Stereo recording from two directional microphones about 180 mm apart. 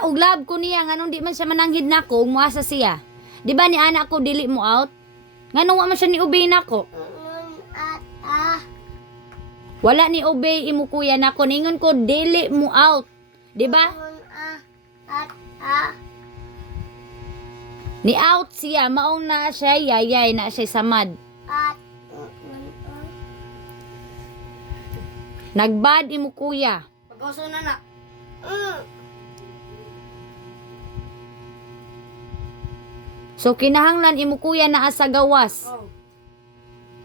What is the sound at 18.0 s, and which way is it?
A woman's voice, 25° right (ahead or behind).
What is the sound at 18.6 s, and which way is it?
A woman's voice, 25° right (ahead or behind).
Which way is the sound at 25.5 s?
25° right (ahead or behind).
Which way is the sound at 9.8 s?
30° right (ahead or behind).